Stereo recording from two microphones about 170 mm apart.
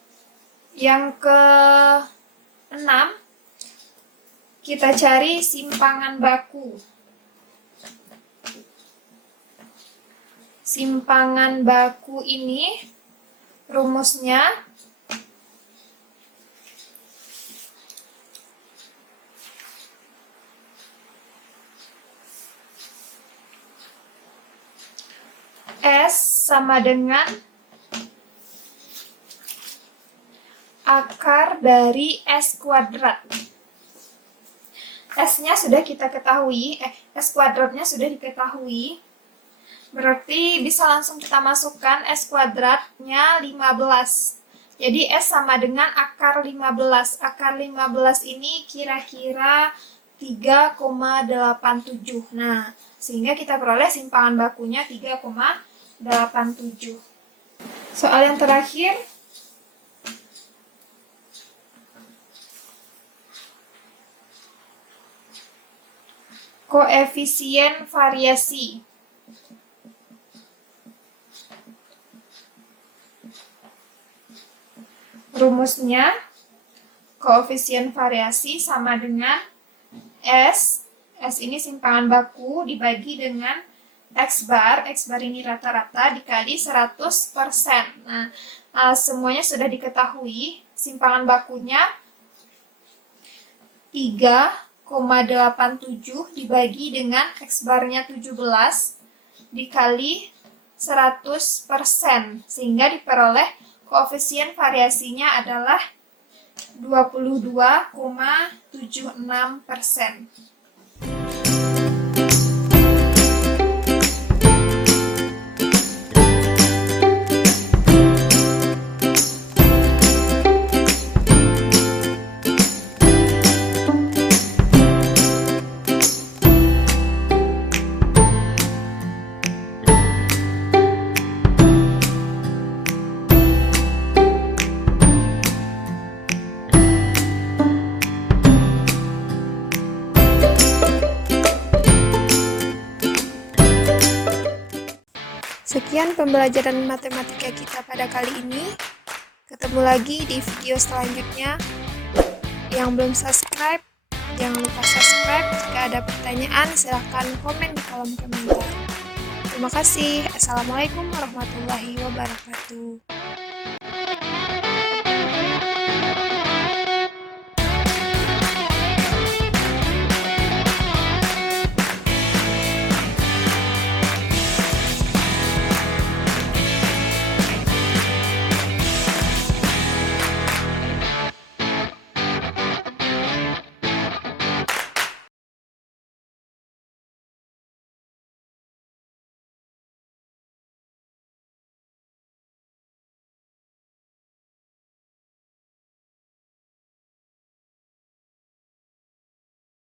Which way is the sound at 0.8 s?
45° right (ahead or behind).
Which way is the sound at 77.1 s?
40° right (ahead or behind).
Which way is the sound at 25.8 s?
40° right (ahead or behind).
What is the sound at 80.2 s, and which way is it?
A woman's voice, 40° right (ahead or behind).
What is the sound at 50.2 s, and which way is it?
A woman's voice, 35° right (ahead or behind).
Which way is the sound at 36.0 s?
40° right (ahead or behind).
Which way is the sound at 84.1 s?
35° right (ahead or behind).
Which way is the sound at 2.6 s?
45° right (ahead or behind).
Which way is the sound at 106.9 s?
35° right (ahead or behind).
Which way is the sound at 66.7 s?
40° right (ahead or behind).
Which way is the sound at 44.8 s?
35° right (ahead or behind).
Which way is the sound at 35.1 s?
30° right (ahead or behind).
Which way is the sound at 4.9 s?
40° right (ahead or behind).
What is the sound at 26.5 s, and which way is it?
A woman's voice, 40° right (ahead or behind).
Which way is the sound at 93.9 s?
30° right (ahead or behind).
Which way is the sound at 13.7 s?
45° right (ahead or behind).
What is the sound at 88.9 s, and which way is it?
A woman's voice, 35° right (ahead or behind).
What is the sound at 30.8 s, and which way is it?
A woman's voice, 35° right (ahead or behind).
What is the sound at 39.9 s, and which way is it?
A woman's voice, 30° right (ahead or behind).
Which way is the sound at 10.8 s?
45° right (ahead or behind).